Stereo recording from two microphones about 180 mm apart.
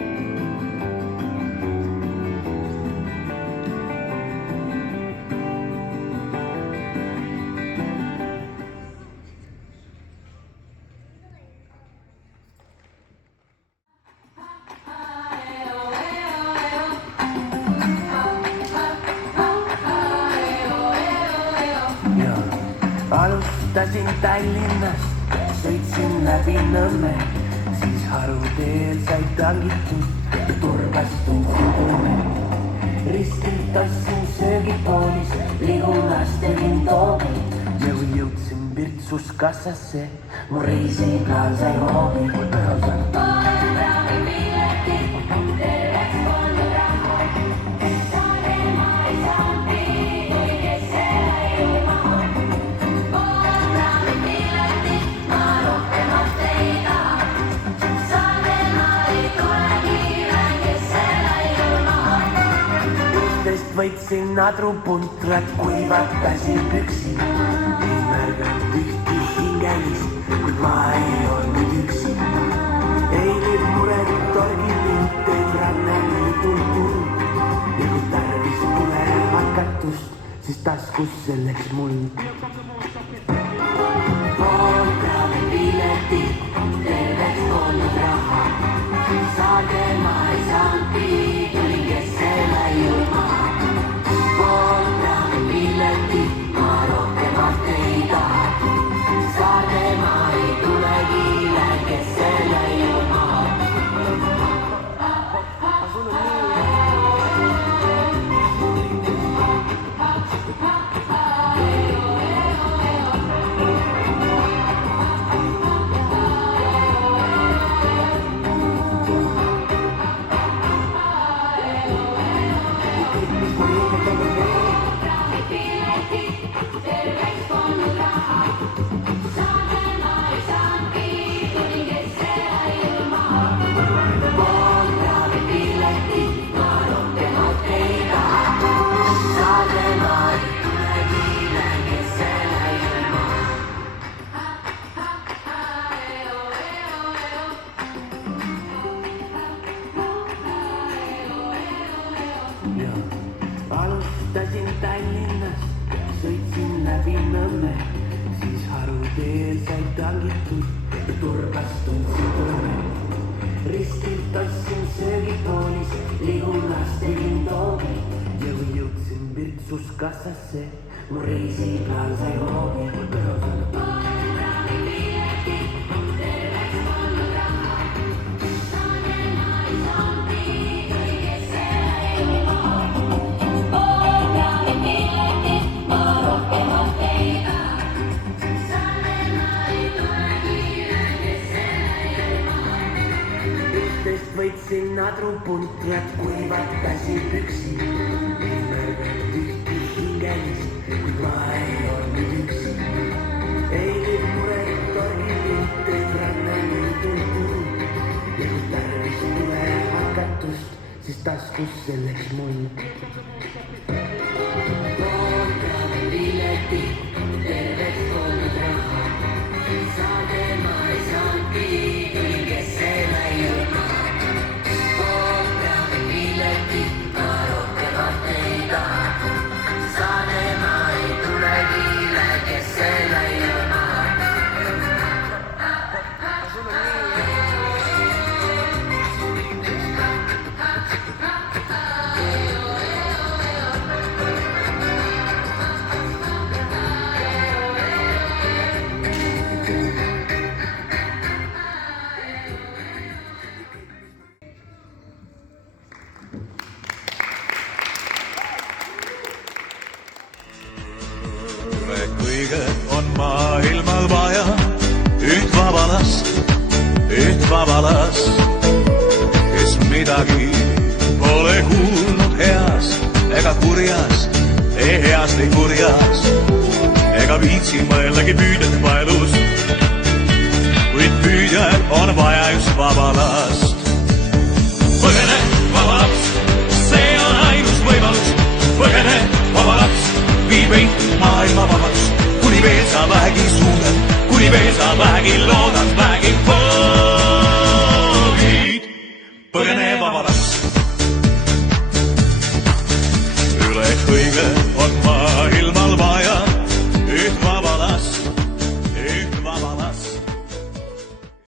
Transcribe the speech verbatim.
Alustasin Tallinnast, sõitsin läbi Nõmme, siis Haruteel sai tangitud, turvas tundsin tunne. Ristilt ostsin söögipoolis, Ligunas tegin toogi, ja kui jõudsin Virtsus kassasse, mu reisiplaan sai hoogi. Olen praegu piletit, terveks polnud raha, saadema ei saanud piiri, kes see jäi maha. Võtsin adrupuntrat, kuivatasin püksi, ei märganud ühti hingelist, kuid ma ei olnud üksi. Ei nüüd mured torgid, teed rannaliidul turud, ja kui tarvis tuleb hakatust, siis taskus selleks mul. Pooltame piletit, terveks polnud raha, saade ma ei saanud piiduli, kes see läinud maha. Ma rohkemat ei taha, saade ma ei tule kiile, kes see läinud maha. Alustasin Tallinnast, sõitsin läbi Nõmme, siis Haruteel sai tangitud, turvas tundsin tunne. Ristilt ostsin söögipoolis, Ligunas tegin toogi, ja kui jõudsin Virtsus kassasse, Мрій зігнав за його võtsin nadrupuntriat kuivad käsipüksi. Märgan tihti hingelist, kuid ma ei olnud üksi. Ei nüüd muret torgid, et rannani tulnud. Ja kui tarvis tule hakatust, siis taskus selleks mul. Pool peale pileti, terveks polnud raha. Saade ma ei saanudki, tuli kes see läinud maha. Kõige on maailmal vaja üht vabalast, üht vabalast, kes midagi pole kuulnud heast ega kurjast, ei heast, ei kurjast, ega viitsi mõellagi püüdjate elus, kuid püüdjal on vaja just vabalast. Põgene, vabalaps, see on ainus võimalus, põgene, vabalaps, viib meid maailma vabadus. Kuni veel sa vähegi suudad, kuni veel sa vähegi loodad, vähegi poogid. Põgene vabalaps. Üle kõige on maailmal vaja üht vabalast, üht vabalast.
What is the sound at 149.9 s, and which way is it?
Music, 55° right (ahead or behind).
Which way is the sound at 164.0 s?
55° right (ahead or behind).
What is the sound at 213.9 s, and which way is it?
Music, 55° right (ahead or behind).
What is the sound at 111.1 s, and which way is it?
Music, 45° right (ahead or behind).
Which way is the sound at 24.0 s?
40° right (ahead or behind).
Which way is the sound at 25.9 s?
35° right (ahead or behind).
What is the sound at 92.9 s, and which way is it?
Music, 40° right (ahead or behind).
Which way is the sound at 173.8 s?
50° right (ahead or behind).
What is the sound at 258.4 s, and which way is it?
Applause, 50° right (ahead or behind).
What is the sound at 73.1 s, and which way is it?
Music, 55° right (ahead or behind).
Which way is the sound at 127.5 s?
40° right (ahead or behind).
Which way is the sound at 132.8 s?
50° right (ahead or behind).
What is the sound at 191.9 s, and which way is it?
Music, 50° right (ahead or behind).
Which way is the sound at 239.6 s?
30° right (ahead or behind).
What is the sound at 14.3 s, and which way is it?
Music, 40° right (ahead or behind).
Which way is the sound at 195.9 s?
55° right (ahead or behind).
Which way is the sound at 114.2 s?
50° right (ahead or behind).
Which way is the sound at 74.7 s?
50° right (ahead or behind).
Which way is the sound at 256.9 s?
60° right (ahead or behind).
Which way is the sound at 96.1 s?
35° right (ahead or behind).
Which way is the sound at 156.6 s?
50° right (ahead or behind).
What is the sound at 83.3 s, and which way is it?
Music, 50° right (ahead or behind).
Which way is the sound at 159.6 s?
50° right (ahead or behind).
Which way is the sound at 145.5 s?
25° right (ahead or behind).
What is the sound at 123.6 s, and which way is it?
Music, 45° right (ahead or behind).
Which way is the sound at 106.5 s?
40° right (ahead or behind).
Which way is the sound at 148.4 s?
40° right (ahead or behind).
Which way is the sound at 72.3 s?
35° right (ahead or behind).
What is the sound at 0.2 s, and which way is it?
Music, 35° right (ahead or behind).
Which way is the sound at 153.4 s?
50° right (ahead or behind).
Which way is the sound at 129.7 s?
35° right (ahead or behind).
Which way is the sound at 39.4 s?
45° right (ahead or behind).